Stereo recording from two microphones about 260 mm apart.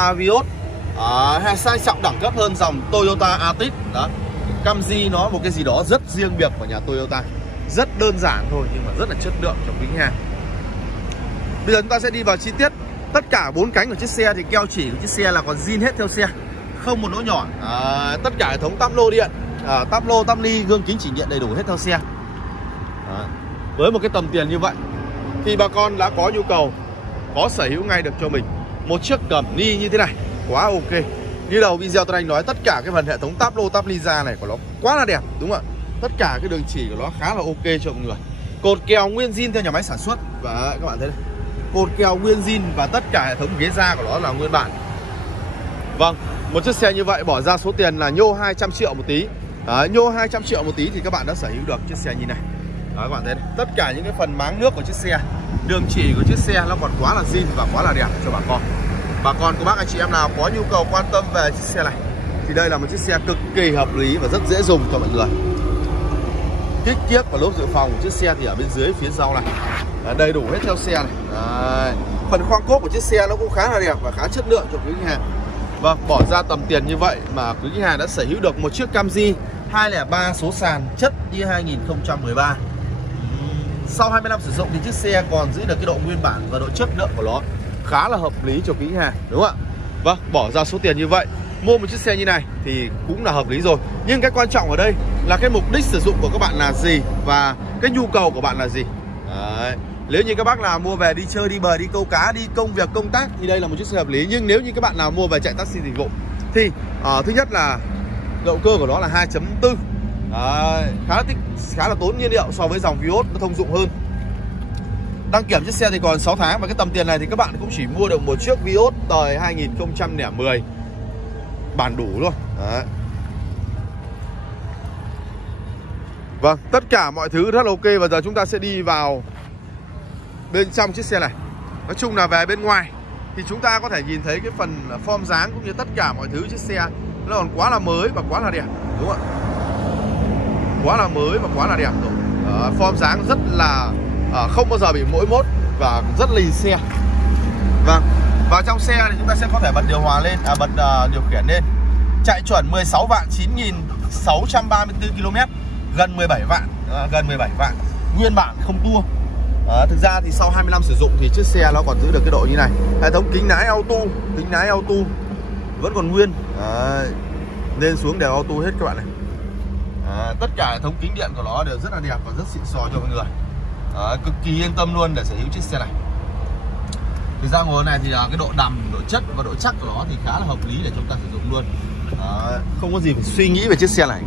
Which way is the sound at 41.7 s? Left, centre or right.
Left.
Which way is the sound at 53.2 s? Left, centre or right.
Centre.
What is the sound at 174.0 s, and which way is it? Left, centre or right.
Speech, centre.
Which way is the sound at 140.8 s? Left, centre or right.
Centre.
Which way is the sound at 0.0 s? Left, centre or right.
Centre.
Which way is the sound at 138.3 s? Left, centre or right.
Centre.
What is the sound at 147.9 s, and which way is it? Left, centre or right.
Speech, centre.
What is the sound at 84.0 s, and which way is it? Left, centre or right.
Speech, centre.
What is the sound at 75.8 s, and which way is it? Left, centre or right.
Speech, centre.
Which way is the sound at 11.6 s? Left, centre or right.
Centre.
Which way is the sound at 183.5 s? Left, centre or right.
Centre.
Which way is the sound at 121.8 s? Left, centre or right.
Centre.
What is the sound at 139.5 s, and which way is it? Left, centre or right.
Vehicle, centre.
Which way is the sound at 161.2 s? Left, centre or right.
Centre.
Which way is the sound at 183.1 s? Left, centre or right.
Left.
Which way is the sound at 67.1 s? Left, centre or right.
Centre.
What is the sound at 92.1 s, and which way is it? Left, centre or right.
Speech, centre.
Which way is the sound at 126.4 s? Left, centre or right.
Centre.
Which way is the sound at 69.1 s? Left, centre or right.
Centre.